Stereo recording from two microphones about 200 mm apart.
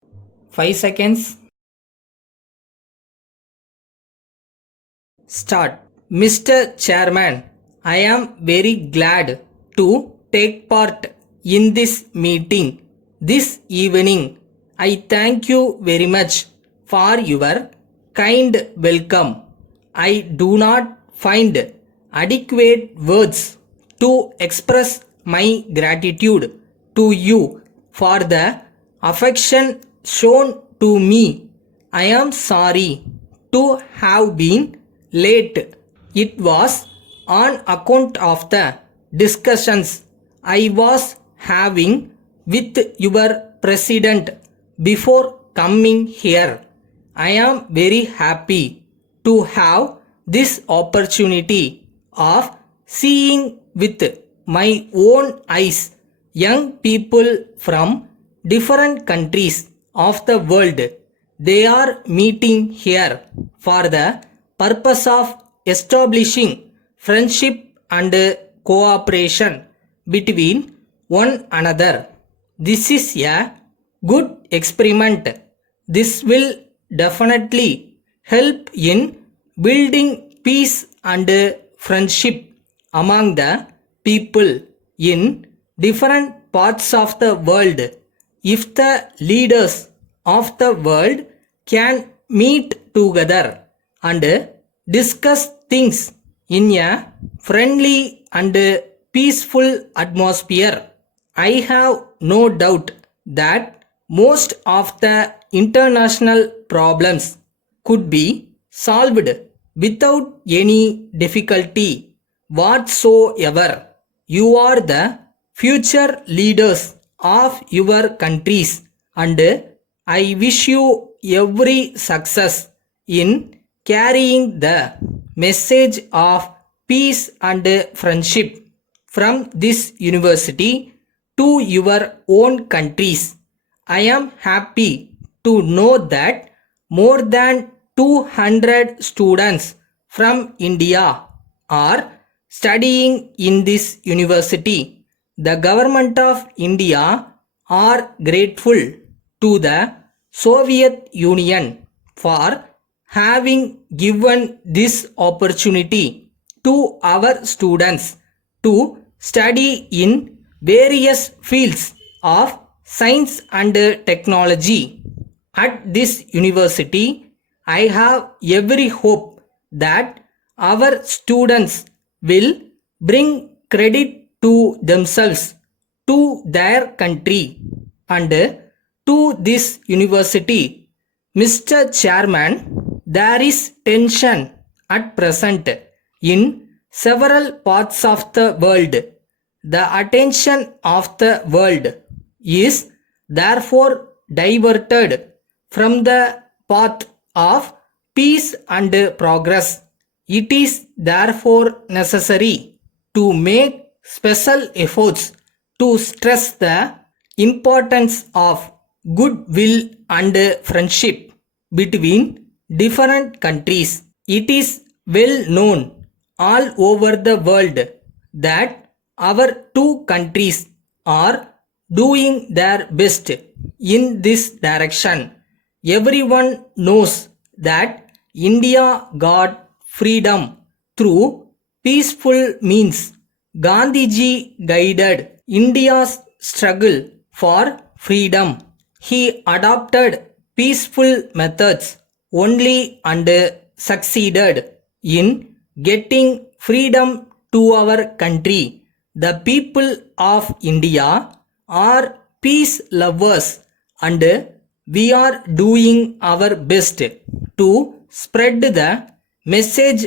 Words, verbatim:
five seconds. Start. Mister Chairman, I am very glad to take part in this meeting this evening. I thank you very much for your kind welcome. I do not find adequate words to express my gratitude to you for the affection shown to me. I am sorry to have been late. It was on account of the discussions I was having with your president before coming here. I am very happy to have this opportunity of seeing with my own eyes young people from different countries of the world. They are meeting here for the purpose of establishing friendship and cooperation between one another. This is a good experiment. This will definitely help in building peace and friendship among the people in different parts of the world. If the leaders of the world can meet together and discuss things in a friendly and peaceful atmosphere, I have no doubt that most of the international problems could be solved without any difficulty whatsoever. You are the future leaders of your countries and I wish you every success in carrying the message of peace and friendship from this university to your own countries. I am happy to know that more than two hundred students from India are studying in this university. The government of India are grateful to the Soviet Union for having given this opportunity to our students to study in various fields of science and technology. At this university, I have every hope that our students will bring credit to themselves, to their country, and to this university. Mister Chairman, there is tension at present in several parts of the world. The attention of the world is therefore diverted from the path of peace and progress. It is therefore necessary to make special efforts to stress the importance of goodwill and friendship between different countries. It is well known all over the world that our two countries are doing their best in this direction. Everyone knows that India got freedom through peaceful means. Gandhiji guided India's struggle for freedom. He adopted peaceful methods only and succeeded in getting freedom to our country. The people of India are peace lovers and we are doing our best to spread the message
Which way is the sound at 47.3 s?
50° left (ahead or behind).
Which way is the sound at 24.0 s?
50° left (ahead or behind).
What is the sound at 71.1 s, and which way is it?
Speech, 50° left (ahead or behind).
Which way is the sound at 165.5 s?
50° left (ahead or behind).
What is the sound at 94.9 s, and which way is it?
Speech, 50° left (ahead or behind).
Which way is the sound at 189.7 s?
50° left (ahead or behind).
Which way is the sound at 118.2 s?
50° left (ahead or behind).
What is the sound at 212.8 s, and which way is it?
Speech, 50° left (ahead or behind).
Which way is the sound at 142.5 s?
50° left (ahead or behind).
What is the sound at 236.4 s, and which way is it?
Speech, 50° left (ahead or behind).